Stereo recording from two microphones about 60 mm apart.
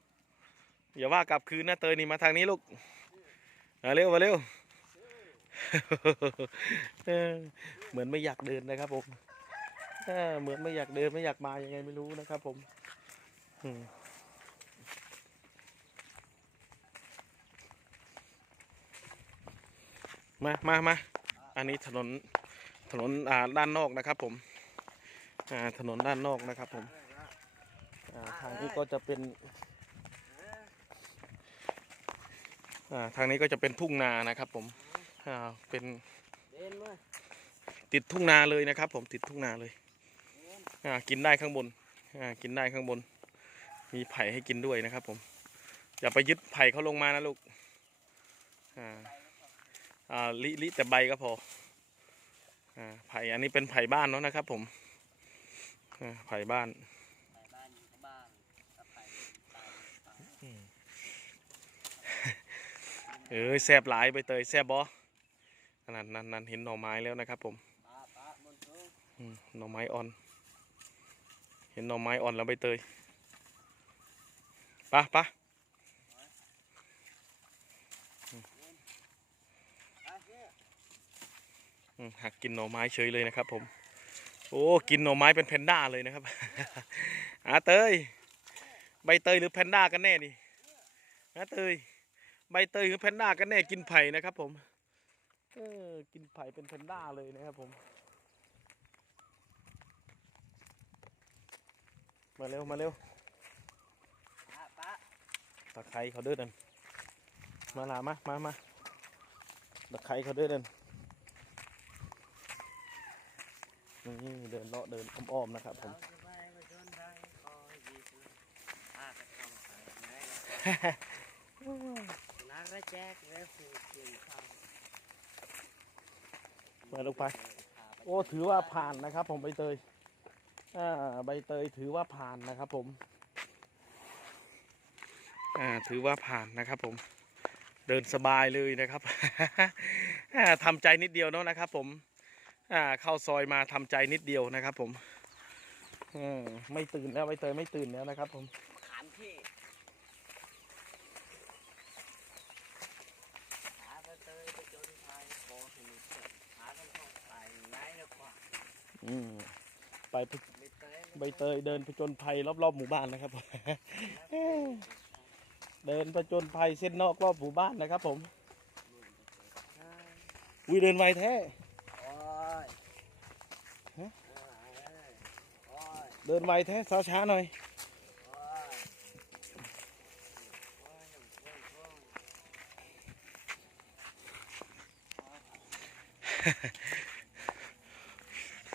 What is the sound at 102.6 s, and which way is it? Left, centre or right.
Speech, left.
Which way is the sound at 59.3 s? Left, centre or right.
Left.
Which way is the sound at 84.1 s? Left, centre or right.
Centre.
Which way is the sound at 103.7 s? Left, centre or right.
Left.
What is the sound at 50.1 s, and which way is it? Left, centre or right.
Speech, left.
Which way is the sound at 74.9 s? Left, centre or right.
Left.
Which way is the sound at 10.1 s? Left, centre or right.
Centre.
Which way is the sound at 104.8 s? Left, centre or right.
Centre.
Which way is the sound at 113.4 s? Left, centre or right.
Left.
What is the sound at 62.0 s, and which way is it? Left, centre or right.
Wheeze, left.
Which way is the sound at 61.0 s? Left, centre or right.
Left.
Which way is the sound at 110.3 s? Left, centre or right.
Left.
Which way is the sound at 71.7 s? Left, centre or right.
Centre.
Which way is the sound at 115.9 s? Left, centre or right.
Left.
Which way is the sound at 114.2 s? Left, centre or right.
Left.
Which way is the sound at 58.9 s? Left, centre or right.
Left.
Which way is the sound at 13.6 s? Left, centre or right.
Centre.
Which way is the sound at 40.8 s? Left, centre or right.
Centre.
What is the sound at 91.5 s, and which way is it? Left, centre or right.
Speech, left.